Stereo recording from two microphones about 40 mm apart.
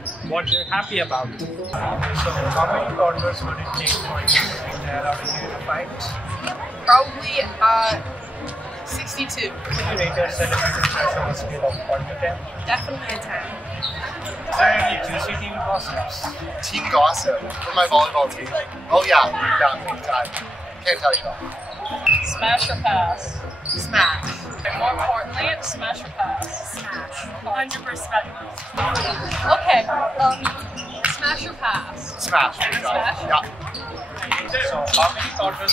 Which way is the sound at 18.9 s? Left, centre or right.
Centre.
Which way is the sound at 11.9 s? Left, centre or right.
Centre.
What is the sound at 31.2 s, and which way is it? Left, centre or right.
Speech, centre.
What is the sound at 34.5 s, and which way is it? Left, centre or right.
Speech, left.